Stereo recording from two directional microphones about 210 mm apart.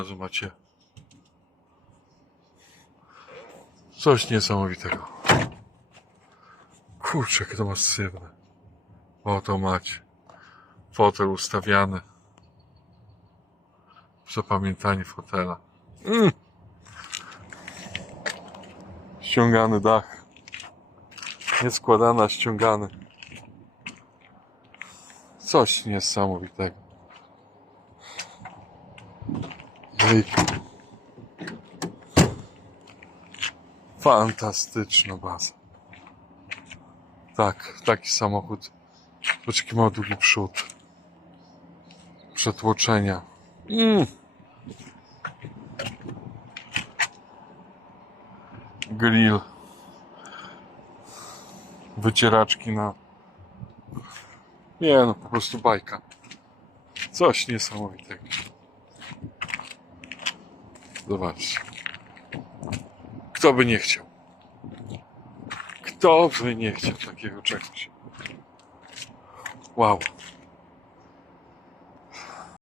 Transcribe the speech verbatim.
macie coś niesamowitego. Kurczę, jakie to masywne. Oto macie fotel ustawiany. Zapamiętanie fotela. Mm. Ściągany dach. Nie składany, a ściągany. Coś niesamowitego. Jejku. Fantastyczna baza. Tak, taki samochód. Zobaczcie, ma długi przód. Przetłoczenia. Mm. Grill. Wycieraczki na... Nie no, po prostu bajka. Coś niesamowitego. Zobaczcie. Kto by nie chciał? Kto by nie chciał takiego czegoś? Wow.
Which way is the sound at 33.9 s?
10° right (ahead or behind).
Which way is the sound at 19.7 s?
25° left (ahead or behind).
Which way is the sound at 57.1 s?
Centre (ahead or behind).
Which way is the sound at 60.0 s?
35° left (ahead or behind).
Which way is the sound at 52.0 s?
20° right (ahead or behind).